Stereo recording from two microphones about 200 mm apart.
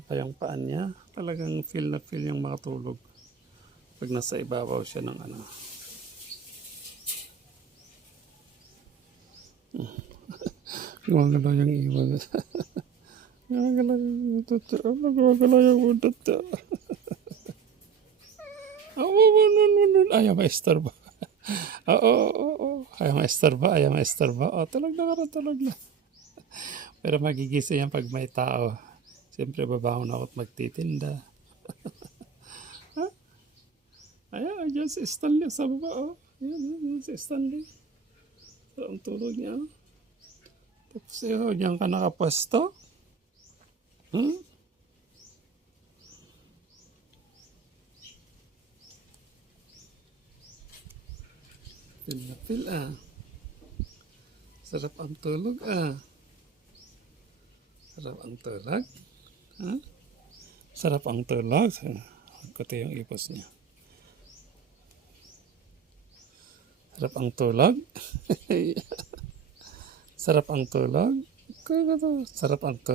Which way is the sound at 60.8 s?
50° right (ahead or behind).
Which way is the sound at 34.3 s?
40° right (ahead or behind).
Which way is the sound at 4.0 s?
25° right (ahead or behind).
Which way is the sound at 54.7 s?
50° right (ahead or behind).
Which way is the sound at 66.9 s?
45° right (ahead or behind).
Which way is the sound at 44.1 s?
20° right (ahead or behind).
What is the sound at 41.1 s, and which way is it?
Speech, 40° right (ahead or behind).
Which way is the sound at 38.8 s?
50° right (ahead or behind).